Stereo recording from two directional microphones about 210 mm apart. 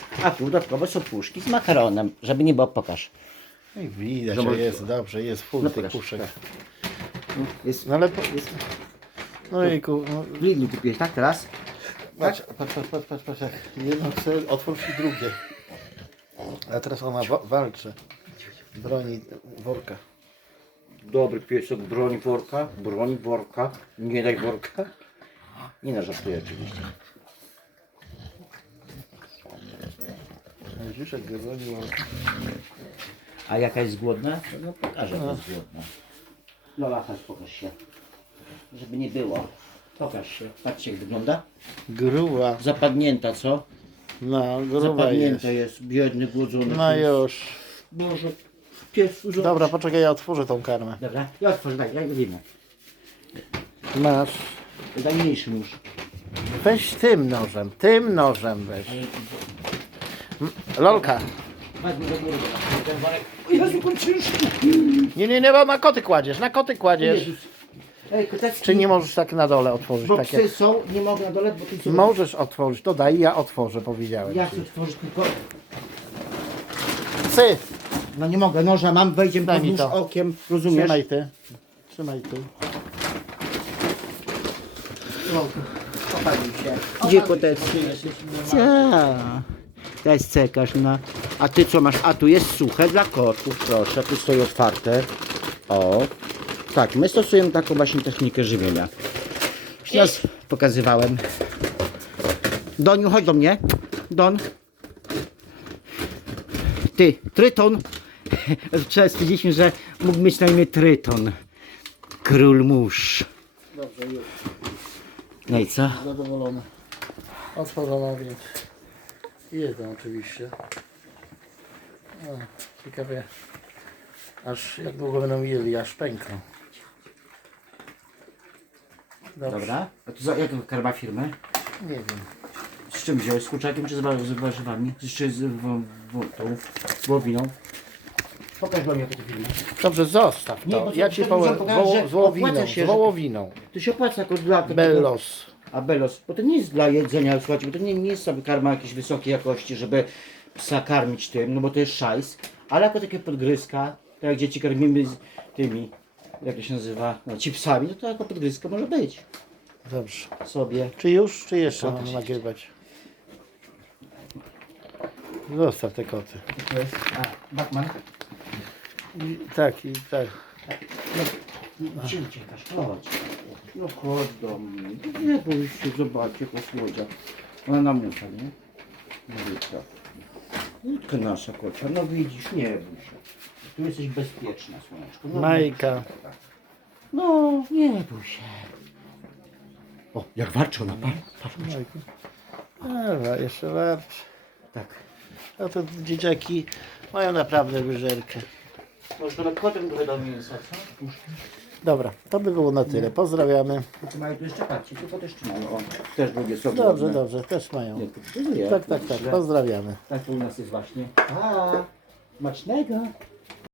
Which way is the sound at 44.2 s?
Centre (ahead or behind).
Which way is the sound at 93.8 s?
20° left (ahead or behind).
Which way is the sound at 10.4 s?
65° left (ahead or behind).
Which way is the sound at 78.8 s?
20° left (ahead or behind).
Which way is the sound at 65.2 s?
5° left (ahead or behind).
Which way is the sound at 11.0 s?
Centre (ahead or behind).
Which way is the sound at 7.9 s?
5° right (ahead or behind).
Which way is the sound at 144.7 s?
5° right (ahead or behind).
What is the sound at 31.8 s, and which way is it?
Speech, centre (ahead or behind).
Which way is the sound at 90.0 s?
50° left (ahead or behind).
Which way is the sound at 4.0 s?
5° right (ahead or behind).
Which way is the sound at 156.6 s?
Centre (ahead or behind).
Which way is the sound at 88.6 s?
50° left (ahead or behind).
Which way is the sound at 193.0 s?
15° right (ahead or behind).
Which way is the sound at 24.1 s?
5° left (ahead or behind).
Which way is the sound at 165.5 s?
5° left (ahead or behind).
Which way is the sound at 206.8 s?
25° right (ahead or behind).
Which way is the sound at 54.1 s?
10° left (ahead or behind).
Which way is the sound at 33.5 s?
45° left (ahead or behind).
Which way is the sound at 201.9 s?
10° right (ahead or behind).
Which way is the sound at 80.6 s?
10° right (ahead or behind).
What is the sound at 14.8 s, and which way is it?
Speech, centre (ahead or behind).